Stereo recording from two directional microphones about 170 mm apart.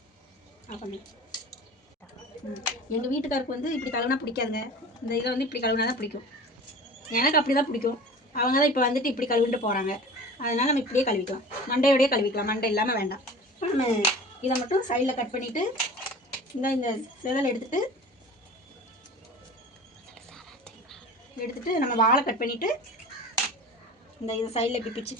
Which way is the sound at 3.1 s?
50° left (ahead or behind).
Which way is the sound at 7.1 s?
60° left (ahead or behind).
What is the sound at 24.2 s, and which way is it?
Speech, 40° left (ahead or behind).